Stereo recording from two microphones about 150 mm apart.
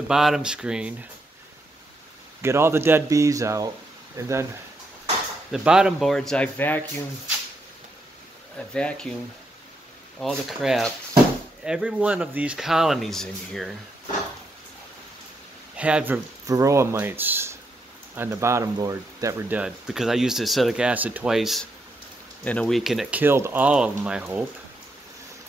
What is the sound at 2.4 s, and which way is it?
Speech, 15° right (ahead or behind).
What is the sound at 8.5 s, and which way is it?
Speech, 5° left (ahead or behind).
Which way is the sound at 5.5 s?
5° right (ahead or behind).